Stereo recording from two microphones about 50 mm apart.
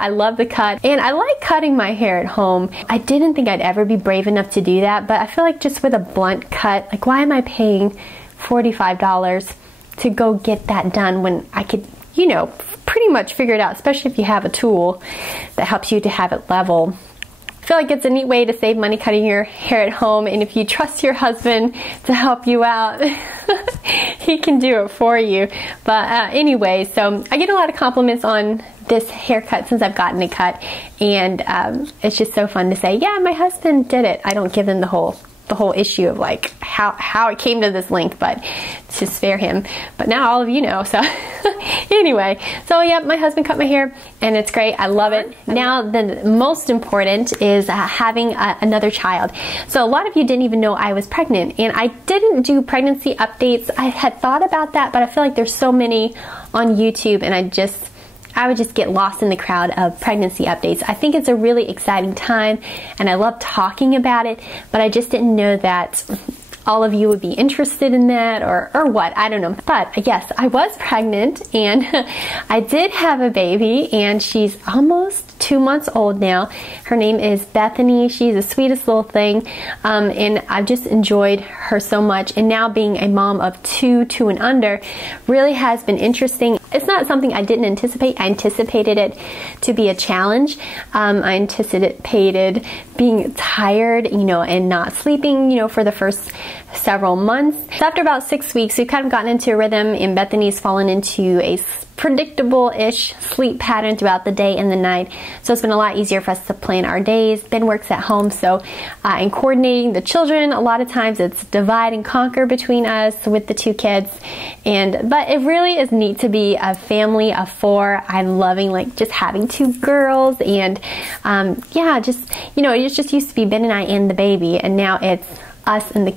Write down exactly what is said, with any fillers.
I love the cut, and I like cutting my hair at home. I didn't think I'd ever be brave enough to do that, but I feel like just with a blunt cut, like why am I paying forty-five dollars to go get that done when I could, you know, pretty much figure it out, especially if you have a tool that helps you to have it level. I feel like it's a neat way to save money cutting your hair at home, and if you trust your husband to help you out, he can do it for you. But uh, anyway, so I get a lot of compliments on this haircut since I've gotten it cut, and um, it's just so fun to say, yeah, my husband did it. I don't give them the whole the whole issue of like how, how it came to this length, but it's just spare him. But now all of you know, so anyway, so yeah, my husband cut my hair and it's great. I love it. Now the most important is uh, having uh, another child. So a lot of you didn't even know I was pregnant, and I didn't do pregnancy updates. I had thought about that, but I feel like there's so many on YouTube, and I just I would just get lost in the crowd of pregnancy updates. I think it's a really exciting time, and I love talking about it, but I just didn't know that all of you would be interested in that, or, or what, I don't know. But yes, I was pregnant, and I did have a baby, and she's almost two months old now. Her name is Bethany. She's the sweetest little thing, um, and I've just enjoyed her so much. And now being a mom of two, two and under really has been interesting. It's not something I didn't anticipate. I anticipated it to be a challenge. Um, I anticipated being tired, you know, and not sleeping, you know, for the first several months. So after about six weeks, we've kind of gotten into a rhythm, and Bethany's fallen into a predictable-ish sleep pattern throughout the day and the night. So it's been a lot easier for us to plan our days. Ben works at home, so uh, in coordinating the children, a lot of times it's divide and conquer between us with the two kids. And but it really is neat to be a family of four. I'm loving like just having two girls, and um, yeah, just, you know, it just used to be Ben and I and the baby, and now it's us and the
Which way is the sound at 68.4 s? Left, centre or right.
Right.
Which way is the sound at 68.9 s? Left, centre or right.
Right.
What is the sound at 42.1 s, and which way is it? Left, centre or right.
Speech, right.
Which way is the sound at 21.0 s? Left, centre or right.
Right.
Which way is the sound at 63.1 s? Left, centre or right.
Right.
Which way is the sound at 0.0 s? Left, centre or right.
Right.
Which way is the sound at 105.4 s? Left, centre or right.
Right.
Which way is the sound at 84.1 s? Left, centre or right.
Right.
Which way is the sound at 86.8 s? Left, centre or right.
Right.